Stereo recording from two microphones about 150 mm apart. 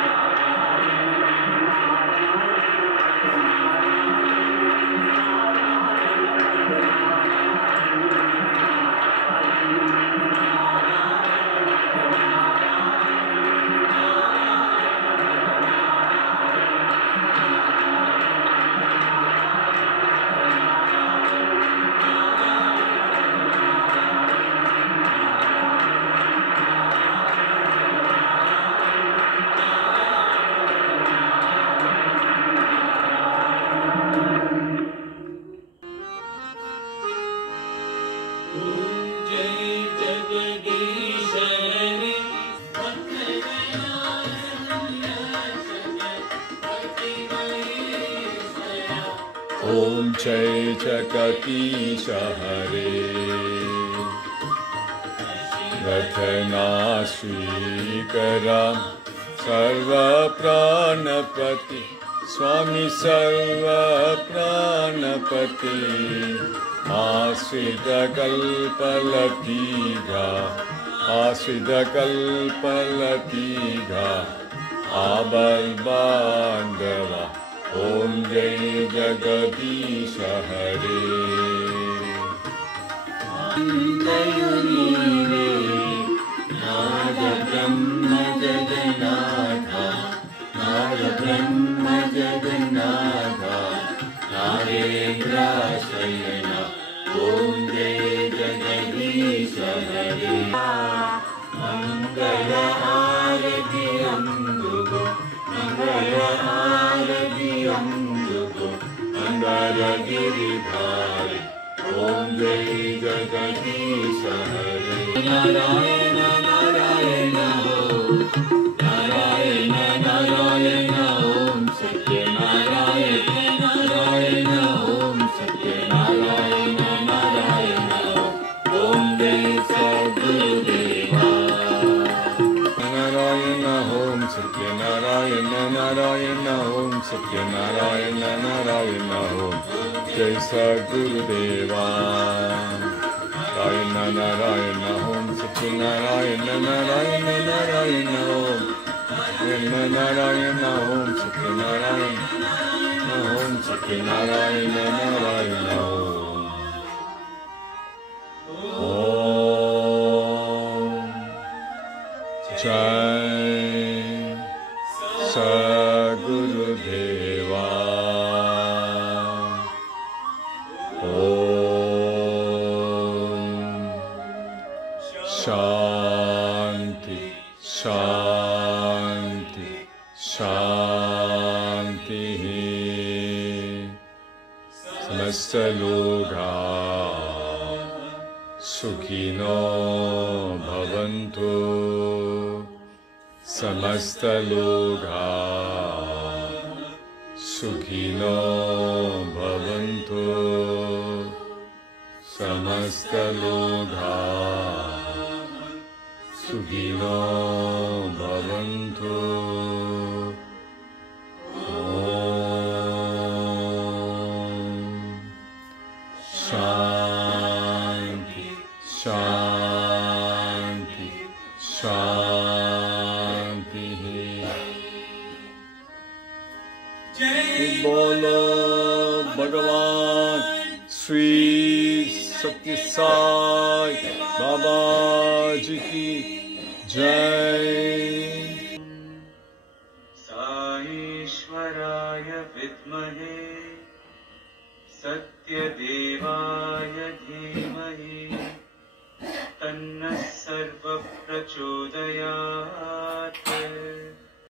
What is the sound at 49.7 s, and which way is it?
Music, centre (ahead or behind).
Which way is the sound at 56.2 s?
Centre (ahead or behind).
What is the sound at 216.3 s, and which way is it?
Mantra, 15° right (ahead or behind).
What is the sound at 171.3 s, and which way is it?
Mantra, 5° right (ahead or behind).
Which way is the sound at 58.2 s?
Centre (ahead or behind).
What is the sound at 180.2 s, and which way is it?
Mantra, centre (ahead or behind).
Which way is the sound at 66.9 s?
Centre (ahead or behind).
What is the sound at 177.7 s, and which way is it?
Mantra, 5° right (ahead or behind).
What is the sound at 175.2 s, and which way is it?
Mantra, centre (ahead or behind).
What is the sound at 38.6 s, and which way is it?
Music, 45° right (ahead or behind).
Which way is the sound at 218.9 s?
10° right (ahead or behind).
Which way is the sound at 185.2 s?
Centre (ahead or behind).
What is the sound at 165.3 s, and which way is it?
Mantra, 5° right (ahead or behind).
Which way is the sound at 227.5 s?
10° right (ahead or behind).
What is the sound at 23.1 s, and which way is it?
Music, 40° right (ahead or behind).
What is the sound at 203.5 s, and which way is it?
Mantra, 15° right (ahead or behind).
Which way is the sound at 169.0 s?
Centre (ahead or behind).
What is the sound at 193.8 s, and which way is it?
Mantra, centre (ahead or behind).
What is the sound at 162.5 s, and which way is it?
Mantra, 5° right (ahead or behind).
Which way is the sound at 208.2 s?
20° right (ahead or behind).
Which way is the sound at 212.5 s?
15° left (ahead or behind).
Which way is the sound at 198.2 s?
5° right (ahead or behind).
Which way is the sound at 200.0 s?
Centre (ahead or behind).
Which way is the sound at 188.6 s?
Centre (ahead or behind).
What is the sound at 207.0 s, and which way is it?
Mantra, 20° right (ahead or behind).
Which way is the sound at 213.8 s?
15° right (ahead or behind).